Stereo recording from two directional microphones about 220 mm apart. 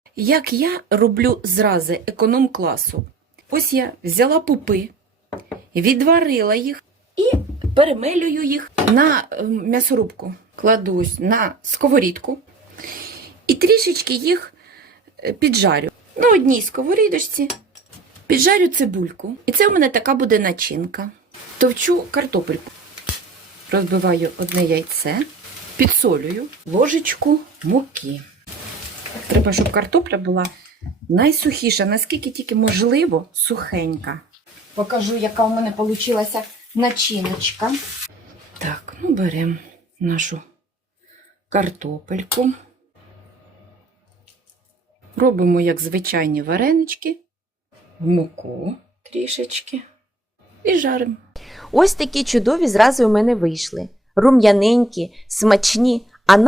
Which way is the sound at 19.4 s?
40° right (ahead or behind).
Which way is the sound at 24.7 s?
45° right (ahead or behind).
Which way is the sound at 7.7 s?
25° right (ahead or behind).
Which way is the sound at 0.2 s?
45° right (ahead or behind).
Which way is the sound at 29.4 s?
50° right (ahead or behind).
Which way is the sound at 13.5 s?
45° right (ahead or behind).